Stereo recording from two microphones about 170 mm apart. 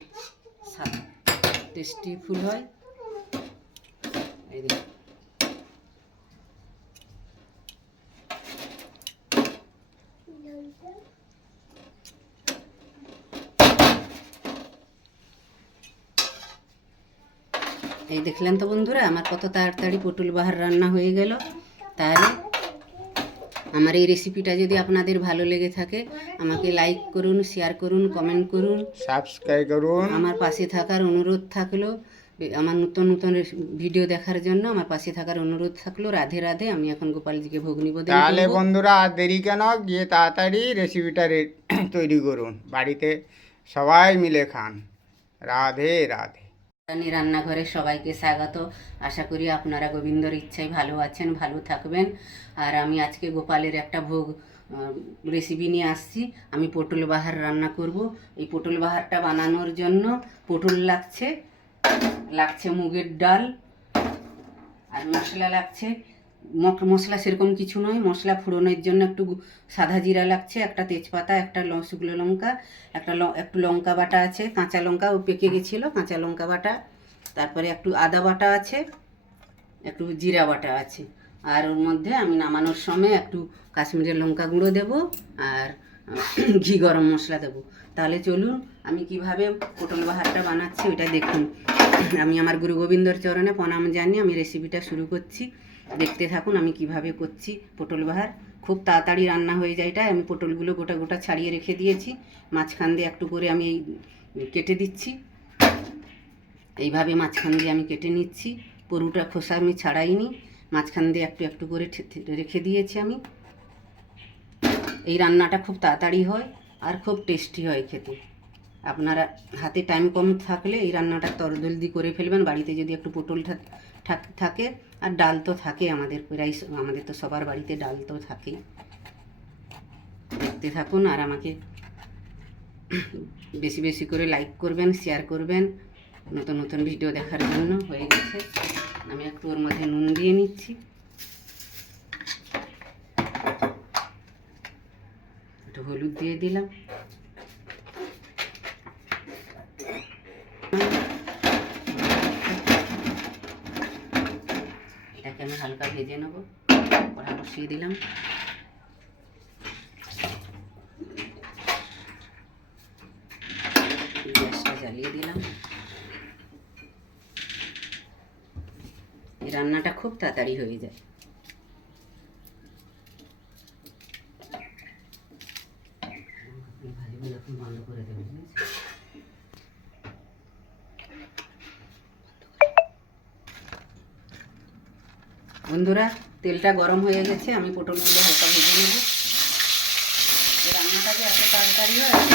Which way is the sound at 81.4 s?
75° right (ahead or behind).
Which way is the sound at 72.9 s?
45° right (ahead or behind).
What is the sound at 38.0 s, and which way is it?
Speech, centre (ahead or behind).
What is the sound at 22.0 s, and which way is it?
Speech, 85° right.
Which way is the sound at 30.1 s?
80° right.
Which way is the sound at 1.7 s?
90° right.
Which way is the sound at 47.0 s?
60° right (ahead or behind).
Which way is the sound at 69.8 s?
60° right (ahead or behind).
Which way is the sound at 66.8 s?
75° right (ahead or behind).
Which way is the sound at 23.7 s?
75° right (ahead or behind).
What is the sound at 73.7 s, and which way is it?
Speech, 65° right (ahead or behind).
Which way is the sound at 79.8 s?
85° right.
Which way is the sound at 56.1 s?
75° right (ahead or behind).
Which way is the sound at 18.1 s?
90° right.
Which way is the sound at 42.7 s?
Centre (ahead or behind).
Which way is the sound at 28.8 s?
Centre (ahead or behind).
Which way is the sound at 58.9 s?
50° right (ahead or behind).